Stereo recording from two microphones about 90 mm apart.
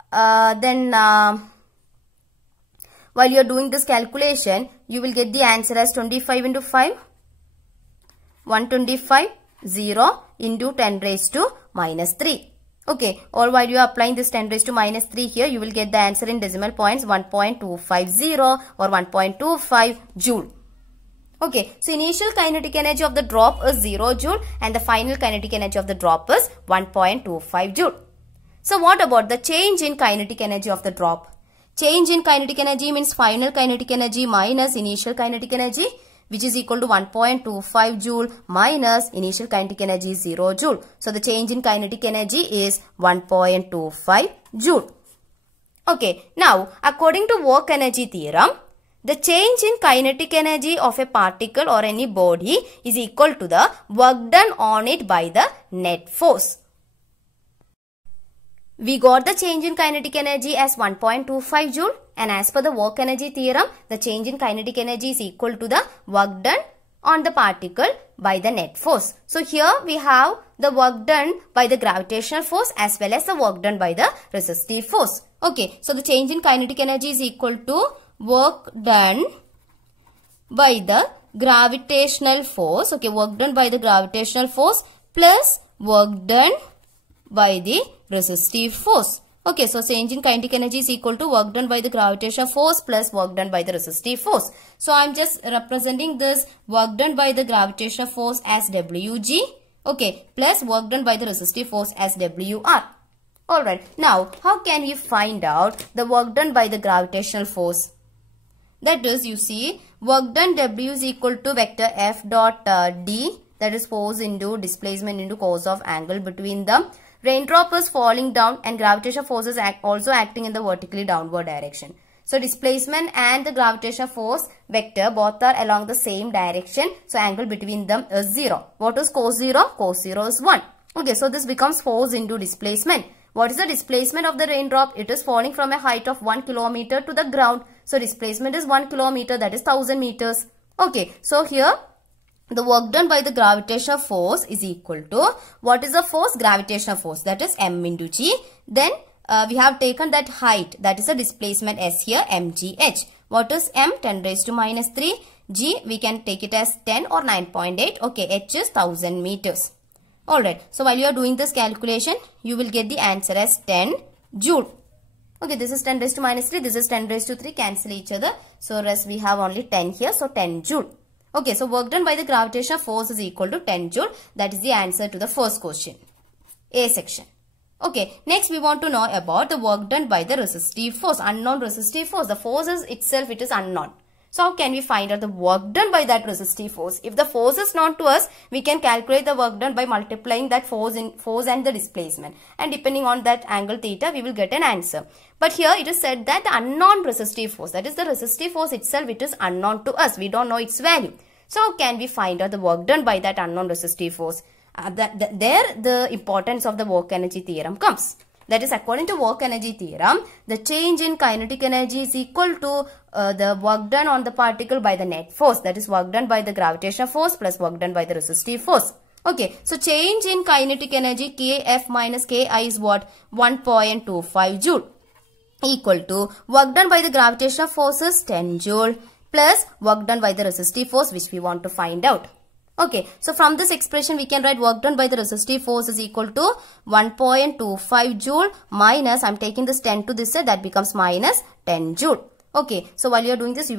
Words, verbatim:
uh, then uh, while you are doing this calculation, you will get the answer as twenty-five into five, one hundred twenty-five, zero into ten raised to minus three. Okay, or while you are applying this ten raised to minus three here, you will get the answer in decimal points one point two five zero or one point two five joule. Okay, so initial kinetic energy of the drop is zero joule and the final kinetic energy of the drop is one point two five joule. So what about the change in kinetic energy of the drop? Change in kinetic energy means final kinetic energy minus initial kinetic energy, which is equal to one point two five joule minus initial kinetic energy is zero joule. So the change in kinetic energy is one point two five joule. Okay, now according to work energy theorem, the change in kinetic energy of a particle or any body is equal to the work done on it by the net force. We got the change in kinetic energy as one point two five joule, and as per the work energy theorem, the change in kinetic energy is equal to the work done on the particle by the net force. So here we have the work done by the gravitational force as well as the work done by the resistive force. Okay, so the change in kinetic energy is equal to work done by the gravitational force. Okay, work done by the gravitational force plus work done by the resistive force. Okay, so change in kinetic energy is equal to work done by the gravitational force plus work done by the resistive force. So I am just representing this work done by the gravitational force as W G. Okay, plus work done by the resistive force as W R. Alright, now how can we find out the work done by the gravitational force? That is, you see, work done W is equal to vector F dot uh, D, that is force into displacement into cos of angle between them. Raindrop is falling down and gravitational force is act also acting in the vertically downward direction. So displacement and the gravitational force vector both are along the same direction. So angle between them is zero. What is cos zero? Cos zero is one. Okay, so this becomes force into displacement. What is the displacement of the raindrop? It is falling from a height of one kilometer to the ground. So displacement is one kilometer, that is one thousand meters. Okay, so here the work done by the gravitational force is equal to, what is the force? Gravitational force, that is m into g. Then uh, we have taken that height, that is a displacement s here, mgh. What is m? ten raised to minus three. G, we can take it as ten or nine point eight. Okay, h is one thousand meters. Alright, so while you are doing this calculation, you will get the answer as ten joule. Okay, this is ten raised to minus three, this is ten raised to three, cancel each other. So rest we have only ten here, so ten joule. Okay, so work done by the gravitational force is equal to ten joule. That is the answer to the first question, A section. Okay, next we want to know about the work done by the resistive force, unknown resistive force. The force is itself, it is unknown. So how can we find out the work done by that resistive force? If the force is known to us, we can calculate the work done by multiplying that force in force and the displacement. And depending on that angle theta, we will get an answer. But here it is said that the unknown resistive force, that is the resistive force itself, it is unknown to us. We don't know its value. So how can we find out the work done by that unknown resistive force? Uh, that, that, there the importance of the work energy theorem comes. That is, according to work energy theorem, the change in kinetic energy is equal to uh, the work done on the particle by the net force. That is, work done by the gravitational force plus work done by the resistive force. Okay, so change in kinetic energy Kf minus Ki is what? one point two five joule equal to work done by the gravitational force is ten joule plus work done by the resistive force, which we want to find out. Okay, so from this expression we can write work done by the resistive force is equal to one point two five joule minus, I am taking this ten to this side, that becomes minus ten joule. Okay, so while you are doing this, you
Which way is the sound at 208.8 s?
25° right (ahead or behind).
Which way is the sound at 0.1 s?
30° right (ahead or behind).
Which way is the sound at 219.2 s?
35° right (ahead or behind).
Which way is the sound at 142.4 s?
40° right (ahead or behind).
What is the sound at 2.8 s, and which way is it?
A woman's voice, 25° right (ahead or behind).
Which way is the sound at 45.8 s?
15° right (ahead or behind).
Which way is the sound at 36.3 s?
40° right (ahead or behind).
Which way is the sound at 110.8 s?
45° right (ahead or behind).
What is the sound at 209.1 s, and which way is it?
A woman's voice, 35° right (ahead or behind).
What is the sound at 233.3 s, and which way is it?
Speech, 35° right (ahead or behind).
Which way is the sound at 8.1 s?
20° right (ahead or behind).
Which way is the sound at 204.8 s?
55° right (ahead or behind).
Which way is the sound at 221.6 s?
45° right (ahead or behind).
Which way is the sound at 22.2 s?
30° right (ahead or behind).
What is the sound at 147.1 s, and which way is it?
Speech, 55° right (ahead or behind).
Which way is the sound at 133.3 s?
25° right (ahead or behind).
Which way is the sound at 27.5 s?
15° right (ahead or behind).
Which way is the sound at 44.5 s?
30° right (ahead or behind).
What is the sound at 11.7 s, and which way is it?
A woman's voice, 35° right (ahead or behind).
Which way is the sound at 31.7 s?
45° right (ahead or behind).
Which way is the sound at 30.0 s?
20° right (ahead or behind).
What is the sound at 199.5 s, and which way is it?
A woman's voice, 10° right (ahead or behind).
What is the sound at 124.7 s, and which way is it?
Speech, 15° right (ahead or behind).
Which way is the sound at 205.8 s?
25° right (ahead or behind).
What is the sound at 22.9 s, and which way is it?
A woman's voice, 5° right (ahead or behind).